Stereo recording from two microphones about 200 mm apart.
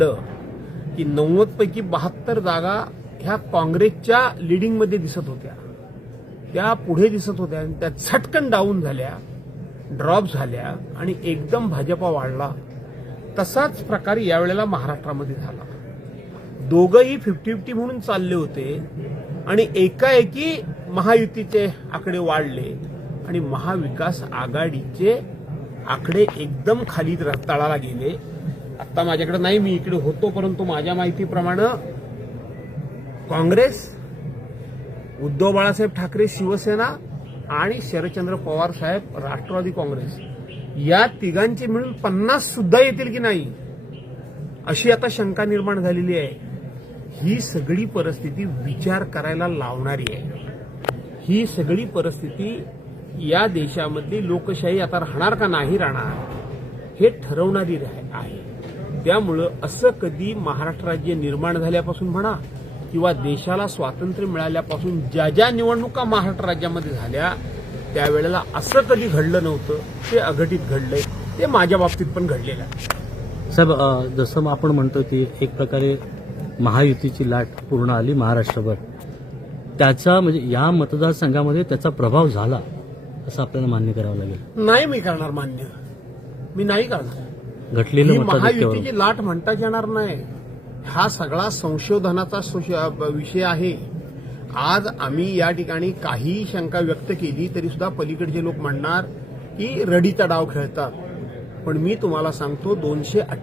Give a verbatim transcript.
की नव्वद पैकी बहात्तर जागा ह्या काँग्रेसच्या लिडिंगमध्ये दिसत होत्या, त्या पुढे दिसत होत्या आणि त्या झटकन डाऊन झाल्या, ड्रॉप झाल्या आणि एकदम भाजपा वाढला. तसाच प्रकार यावेळेला महाराष्ट्रामध्ये झाला. दोघंही फिफ्टी फिफ्टी म्हणून चालले होते आणि एकाएकी महायुतीचे आकडे वाढले आणि महाविकास आघाडीचे आकडे एकदम खाली तळाला गेले. आता माझ्याकडे नाही, मी इकडे होतो, परंतु माझ्या माहितीप्रमाणे काँग्रेस, उद्धव बाळासाहेब ठाकरे शिवसेना आणि शरदचंद्र पवार साहेब राष्ट्रवादी काँग्रेस या तिघांचे मिळून पन्नास सुद्धा येतील की नाही अशी आता शंका निर्माण झालेली आहे. ही सगळी परिस्थिती विचार करायला लावणारी आहे. ही सगळी परिस्थिती या देशामधली लोकशाही आता राहणार का नाही राहणार हे ठरवणारी आहे. त्यामुळं असं कधी महाराष्ट्र राज्य निर्माण झाल्यापासून म्हणा किंवा देशाला स्वातंत्र्य मिळाल्यापासून ज्या ज्या निवडणुका महाराष्ट्र राज्यामध्ये झाल्या त्यावेळेला असं कधी घडलं नव्हतं. ते अघटित घडलंय, ते माझ्या बाबतीत पण घडलेलं आहे. साहेब, जसं आपण म्हणतो की एक प्रकारे महायुतीची लाट पूर्ण आली महाराष्ट्रभर, त्याचा म्हणजे या मतदारसंघामध्ये त्याचा प्रभाव झाला असं आपल्याला मान्य करावं लागेल. नाही मी करणार मान्य, मी नाही करणार. घटलेलं महायुतीची लाट म्हणता येणार नाही. हा सगळा संशोधनाचा विषय आहे. आज आम्ही या ठिकाणी काही शंका व्यक्त केली तरी सुद्धा पलीकडचे लोक म्हणणार की रडीचा डाव खेळतात. पण मी तुम्हाला सांगतो दोनशे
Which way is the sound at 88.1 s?
10° left (ahead or behind).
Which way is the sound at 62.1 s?
10° left (ahead or behind).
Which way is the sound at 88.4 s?
25° left (ahead or behind).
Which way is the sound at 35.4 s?
10° left (ahead or behind).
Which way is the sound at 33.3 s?
10° left (ahead or behind).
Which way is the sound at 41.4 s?
10° left (ahead or behind).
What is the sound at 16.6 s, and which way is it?
Speech, 5° left (ahead or behind).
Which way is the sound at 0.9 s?
Centre (ahead or behind).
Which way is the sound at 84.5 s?
10° left (ahead or behind).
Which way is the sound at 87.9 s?
30° left (ahead or behind).